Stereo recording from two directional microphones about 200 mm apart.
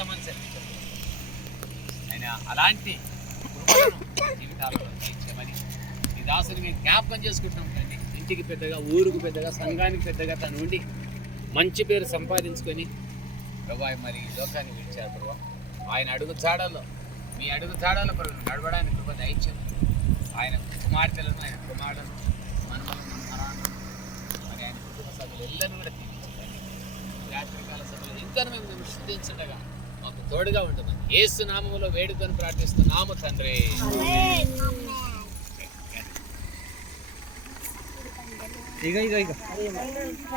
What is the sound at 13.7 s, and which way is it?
Speech, 50° right (ahead or behind).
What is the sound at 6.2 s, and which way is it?
Speech, 35° right (ahead or behind).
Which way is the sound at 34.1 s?
10° right (ahead or behind).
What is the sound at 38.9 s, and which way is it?
Speech, 45° right (ahead or behind).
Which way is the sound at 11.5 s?
30° right (ahead or behind).